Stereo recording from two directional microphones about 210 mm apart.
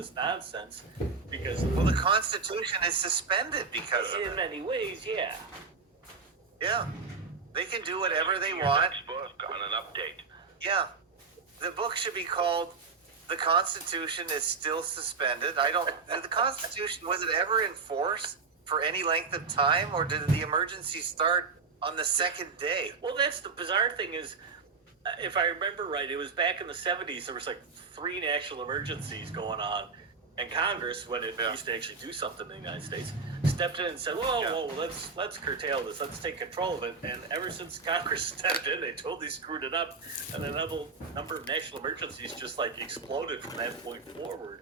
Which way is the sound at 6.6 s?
25° right (ahead or behind).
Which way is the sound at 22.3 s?
25° right (ahead or behind).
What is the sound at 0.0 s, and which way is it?
Speech, 25° right (ahead or behind).